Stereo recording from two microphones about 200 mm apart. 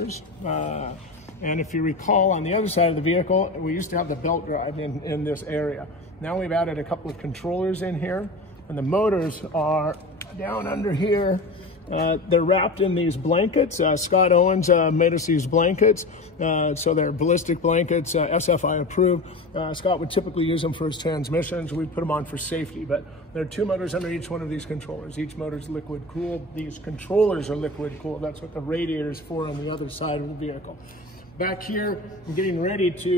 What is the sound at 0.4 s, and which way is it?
Speech, 40° left (ahead or behind).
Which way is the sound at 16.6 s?
35° left (ahead or behind).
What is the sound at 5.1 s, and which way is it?
A man's voice, 10° left (ahead or behind).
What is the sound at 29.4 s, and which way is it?
Speech, 20° left (ahead or behind).